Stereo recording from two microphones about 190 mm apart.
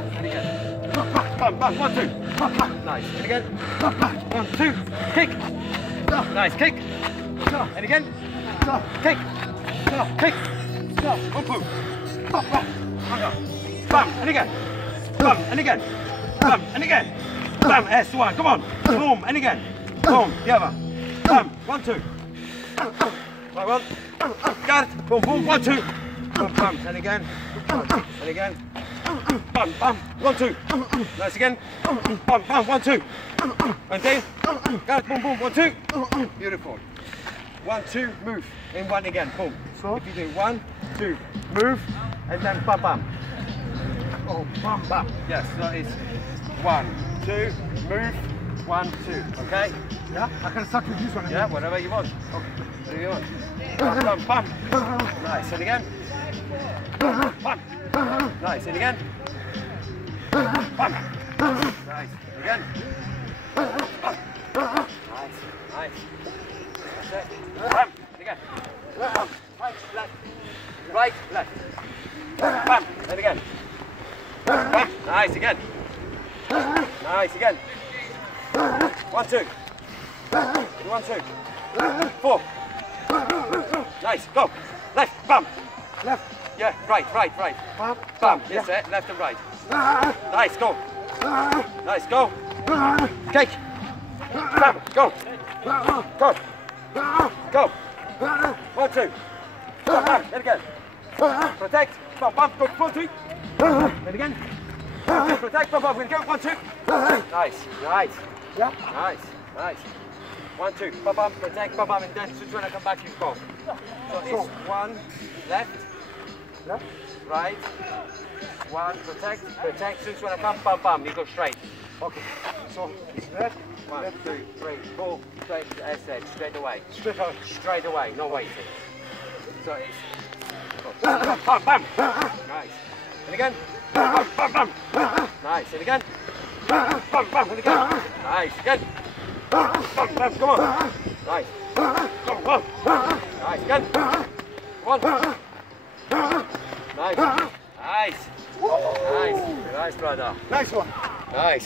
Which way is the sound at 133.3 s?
5° right (ahead or behind).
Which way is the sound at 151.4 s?
40° left (ahead or behind).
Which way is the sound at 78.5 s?
15° left (ahead or behind).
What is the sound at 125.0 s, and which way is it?
Speech, 15° left (ahead or behind).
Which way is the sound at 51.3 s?
Centre (ahead or behind).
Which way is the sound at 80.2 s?
15° left (ahead or behind).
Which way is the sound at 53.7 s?
5° left (ahead or behind).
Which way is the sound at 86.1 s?
15° left (ahead or behind).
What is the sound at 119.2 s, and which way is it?
Speech, 10° right (ahead or behind).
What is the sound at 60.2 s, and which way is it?
Speech, centre (ahead or behind).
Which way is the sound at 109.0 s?
5° right (ahead or behind).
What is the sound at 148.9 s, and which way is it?
Speech, 5° left (ahead or behind).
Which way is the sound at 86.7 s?
5° left (ahead or behind).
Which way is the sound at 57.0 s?
Centre (ahead or behind).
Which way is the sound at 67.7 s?
Centre (ahead or behind).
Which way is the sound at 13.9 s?
Centre (ahead or behind).